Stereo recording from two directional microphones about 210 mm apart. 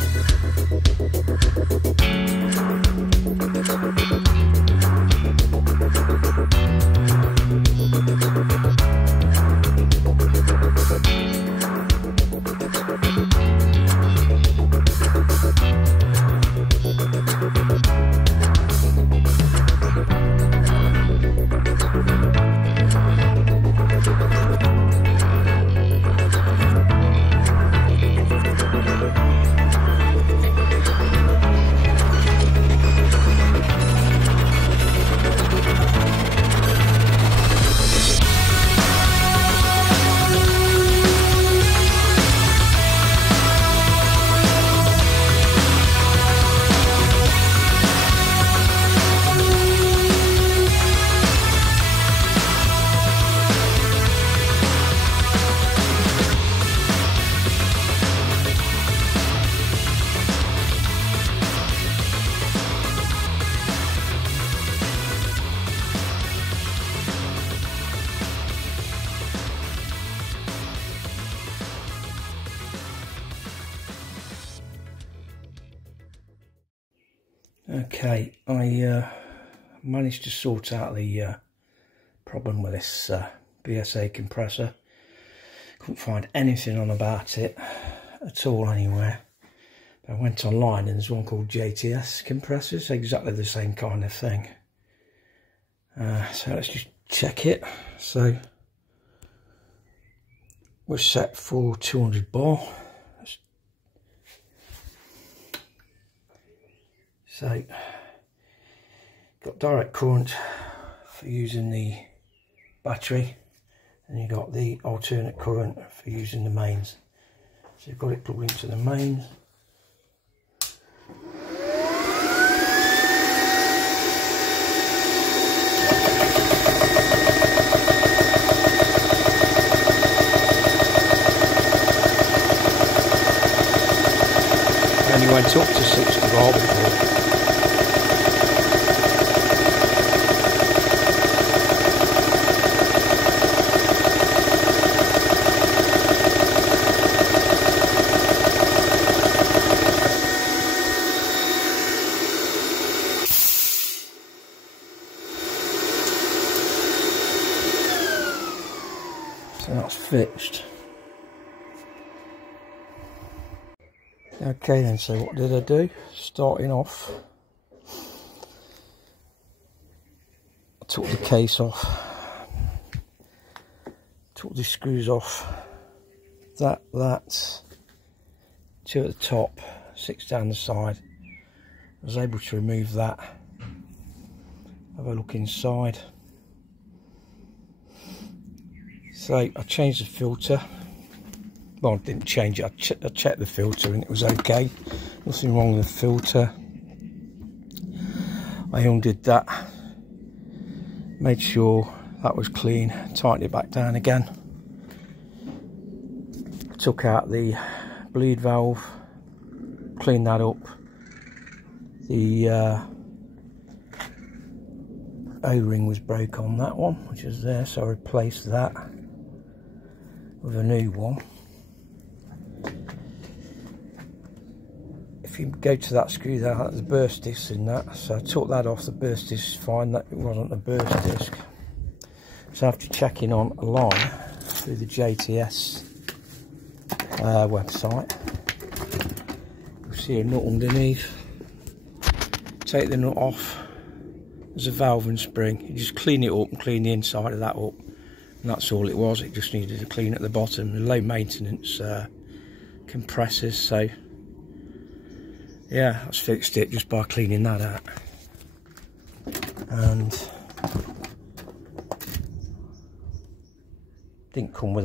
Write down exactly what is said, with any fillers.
Okay, I uh, managed to sort out the uh, problem with this uh, B S A compressor. Couldn't find anything on about it at all anywhere. I went online and there's one called J T S compressors, exactly the same kind of thing. Uh, so let's just check it. So we're set for two hundred bar. So, got direct current for using the battery, and you got the alternate current for using the mains. So you've got it plugged into the mains. And you went up to sixty bar before. So that's fixed. Okay then, so what did I do? Starting off, I took the case off, took the screws off, that, that, two at the top, six down the side. I was able to remove that, have a look inside. So I changed the filter. Well, I didn't change it, I, ch I checked the filter and it was okay. Nothing wrong with the filter. I undid that, made sure that was clean, tightened it back down again. Took out the bleed valve, cleaned that up. The uh, O-ring was broke on that one, which is there, so I replaced that with a new one. If you go to that screw there, there's a burst disc in that, so I took that off. The burst disc is fine, that it wasn't a burst disc. So after checking on a line through the J T S uh, website, you'll see a nut underneath. Take the nut off, there's a valve and spring. You just clean it up and clean the inside of that up, and that's all it was. It just needed to clean at the bottom. The low maintenance uh, compressors, so yeah, that's fixed it just by cleaning that out. And didn't come with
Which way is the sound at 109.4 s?
10° left (ahead or behind).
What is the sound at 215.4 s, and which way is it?
Speech, 15° left (ahead or behind).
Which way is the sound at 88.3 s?
10° left (ahead or behind).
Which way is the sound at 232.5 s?
10° left (ahead or behind).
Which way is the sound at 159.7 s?
10° left (ahead or behind).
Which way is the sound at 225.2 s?
5° left (ahead or behind).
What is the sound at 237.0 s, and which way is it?
Speech, 15° left (ahead or behind).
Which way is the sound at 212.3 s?
15° left (ahead or behind).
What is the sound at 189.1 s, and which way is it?
Speech, centre (ahead or behind).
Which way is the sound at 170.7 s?
20° left (ahead or behind).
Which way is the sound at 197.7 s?
10° left (ahead or behind).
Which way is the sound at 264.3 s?
25° left (ahead or behind).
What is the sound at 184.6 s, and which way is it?
Speech, centre (ahead or behind).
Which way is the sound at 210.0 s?
10° left (ahead or behind).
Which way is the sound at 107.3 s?
10° left (ahead or behind).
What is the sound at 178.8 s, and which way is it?
Speech, 5° left (ahead or behind).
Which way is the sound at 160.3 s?
30° left (ahead or behind).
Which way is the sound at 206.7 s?
5° left (ahead or behind).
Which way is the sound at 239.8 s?
10° left (ahead or behind).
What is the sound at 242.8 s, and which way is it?
Speech, 5° left (ahead or behind).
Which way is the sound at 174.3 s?
10° left (ahead or behind).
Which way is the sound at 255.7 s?
5° left (ahead or behind).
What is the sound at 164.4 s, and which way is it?
Speech, 10° left (ahead or behind).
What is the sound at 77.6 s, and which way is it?
Speech, 10° left (ahead or behind).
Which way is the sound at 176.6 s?
15° left (ahead or behind).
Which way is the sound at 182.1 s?
5° left (ahead or behind).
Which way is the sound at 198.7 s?
5° left (ahead or behind).